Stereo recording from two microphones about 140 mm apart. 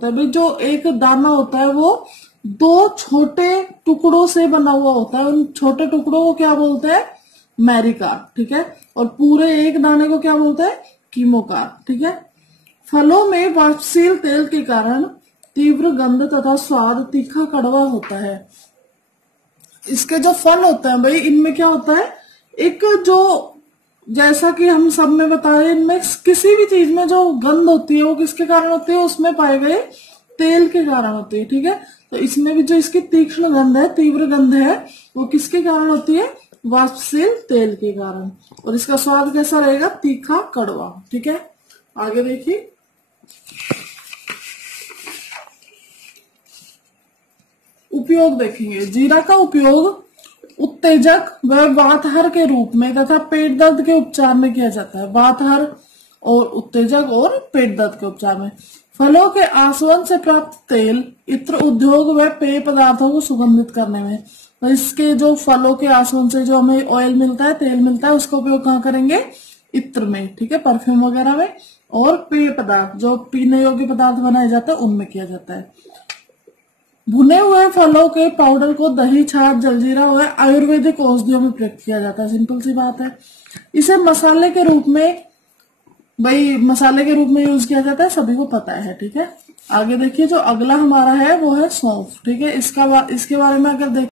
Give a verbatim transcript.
तभी जो एक दाना होता है वो दो छोटे टुकड़ों से बना हुआ होता है, उन छोटे टुकड़ों को क्या बोलते हैं, मैरिकार्प, ठीक है। और पूरे एक दाने को क्या बोलते हैं, कीमोकार्प, ठीक है। फलों में वाष्पशील तेल के कारण तीव्र गंध तथा स्वाद तीखा कड़वा होता है। इसके जो फल होते हैं भाई, इनमें क्या होता है, एक जो जैसा कि हम सब में बता रहे हैं, इनमें किसी भी चीज में जो गंध होती है वो किसके कारण होती है, उसमें पाए गए तेल के कारण होती है, ठीक है। तो इसमें भी जो इसकी तीक्ष्ण गंध है, तीव्र गंध है, वो किसके कारण होती है, वाष्पशील तेल के कारण। और इसका स्वाद कैसा रहेगा, तीखा कड़वा, ठीक है। आगे देखिए, उपयोग देखेंगे। जीरा का उपयोग उत्तेजक व वातहर के रूप में तथा पेट दर्द के उपचार में किया जाता है। वातहर और उत्तेजक और पेट दर्द के उपचार में। फलों के आसवन से प्राप्त तेल इत्र उद्योग व पेय पदार्थों को सुगंधित करने में। तो इसके जो फलों के आसवन से जो हमें ऑयल मिलता है, तेल मिलता है, उसका उपयोग कहाँ करेंगे, इत्र में, ठीक है, परफ्यूम वगैरह में। और पेय पदार्थ जो पीने योग्य पदार्थ बनाए जाते हैं उनमें किया जाता है। भुने हुए फलों के पाउडर को दही, छाछ, जलजीरा व आयुर्वेदिक औषधियों में प्रयुक्त किया जाता है। सिंपल सी बात है। इसे मसाले के रूप में, भाई मसाले के रूप में यूज किया जाता है, सभी को पता है, ठीक है। आगे देखिए, जो अगला हमारा है वो है सौंफ, ठीक है। इसका इसके बारे में अगर देख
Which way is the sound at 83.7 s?
65° left (ahead or behind).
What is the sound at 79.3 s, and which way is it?
A woman's voice, 85° left.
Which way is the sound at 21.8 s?
45° left (ahead or behind).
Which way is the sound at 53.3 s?
80° left.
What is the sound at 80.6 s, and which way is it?
A woman's voice, 70° left (ahead or behind).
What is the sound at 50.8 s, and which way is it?
Speech, 80° left.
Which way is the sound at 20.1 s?
90° left.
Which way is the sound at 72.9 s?
60° left (ahead or behind).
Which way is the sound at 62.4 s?
65° left (ahead or behind).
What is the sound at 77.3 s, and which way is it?
A woman's voice, 70° left (ahead or behind).